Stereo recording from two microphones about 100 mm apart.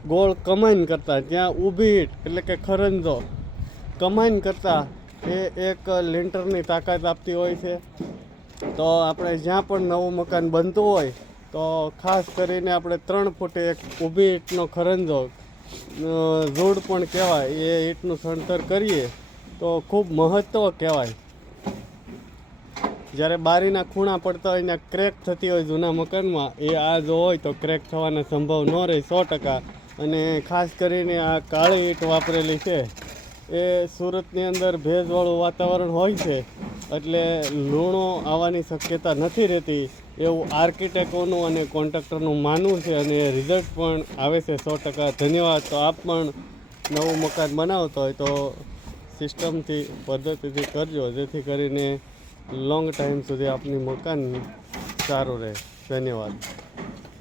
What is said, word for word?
ગોળ કમાઈન કરતાં, ત્યાં ઊભી ઈંટ એટલે કે ખરંજો કમાઈન કરતાં એ એક લિન્ટરની તાકાત આપતી હોય છે. તો આપણે જ્યાં પણ નવું મકાન બનતું હોય તો ખાસ કરીને આપણે ત્રણ ફૂટે એક ઊભી ઈંટનો ખરંજો, ઝૂડ પણ કહેવાય, એ ઈંટનું સણતર કરીએ તો ખૂબ મહત્ત્વ કહેવાય. જ્યારે બારીના ખૂણા પડતા હોય ને ક્રેક થતી હોય જૂના મકાનમાં, એ આ જો હોય તો ક્રેક થવાના સંભવ ન રહે સો ટકા. અને ખાસ કરીને આ કાળી ઈંટ વાપરેલી છે એ સુરતની અંદર ભેજવાળું વાતાવરણ હોય છે એટલે લૂણો આવવાની શક્યતા નથી રહેતી એવું આર્કિટેક્ટોનું અને કોન્ટ્રાક્ટરનું માનવું છે. અને રિઝલ્ટ પણ આવે છે સો ટકા. ધન્યવાદ. તો આપ પણ નવું મકાન બનાવતા હોય તો સિસ્ટમથી પદ્ધતિથી કરજો, જેથી કરીને લોંગ ટાઈમ સુધી આપની મકાન સારું રહે. ધન્યવાદ.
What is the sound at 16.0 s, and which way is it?
Speech, 45° left (ahead or behind).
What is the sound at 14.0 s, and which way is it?
Speech, 55° left (ahead or behind).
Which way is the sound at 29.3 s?
55° left (ahead or behind).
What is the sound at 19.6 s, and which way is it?
Speech, 45° left (ahead or behind).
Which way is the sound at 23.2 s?
40° left (ahead or behind).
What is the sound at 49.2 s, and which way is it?
Speech, 60° left (ahead or behind).